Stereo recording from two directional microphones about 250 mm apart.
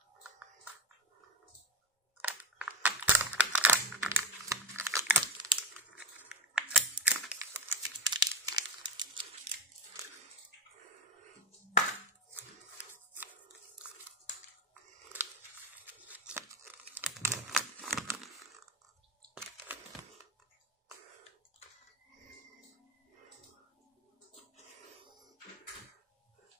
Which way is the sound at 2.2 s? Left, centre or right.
Centre.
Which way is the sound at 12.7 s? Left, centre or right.
Centre.